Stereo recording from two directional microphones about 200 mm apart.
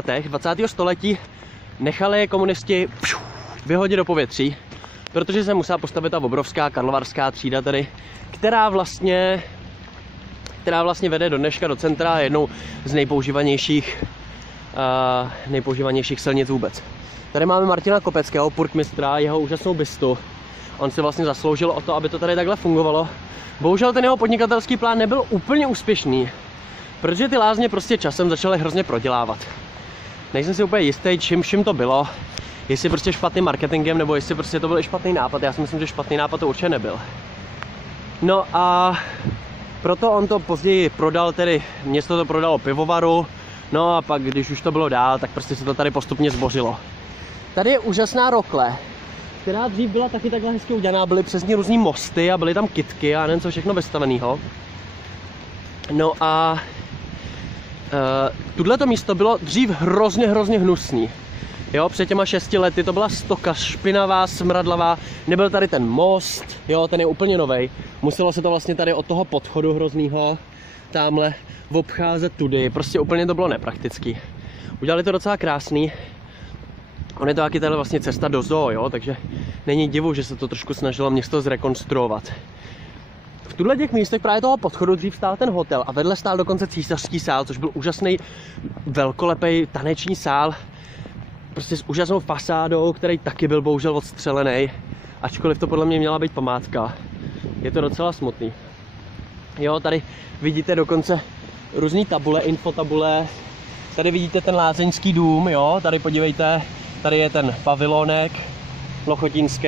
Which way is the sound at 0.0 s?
5° left (ahead or behind).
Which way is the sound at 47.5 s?
20° right (ahead or behind).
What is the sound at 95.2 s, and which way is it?
Speech, 10° right (ahead or behind).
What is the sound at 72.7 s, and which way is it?
Speech, centre (ahead or behind).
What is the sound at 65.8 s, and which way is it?
Speech, 30° right (ahead or behind).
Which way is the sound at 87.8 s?
5° left (ahead or behind).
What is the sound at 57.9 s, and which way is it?
Speech, centre (ahead or behind).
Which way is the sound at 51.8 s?
5° left (ahead or behind).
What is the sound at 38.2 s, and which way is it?
Speech, 5° right (ahead or behind).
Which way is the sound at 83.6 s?
10° right (ahead or behind).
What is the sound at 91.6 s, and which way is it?
Speech, 5° left (ahead or behind).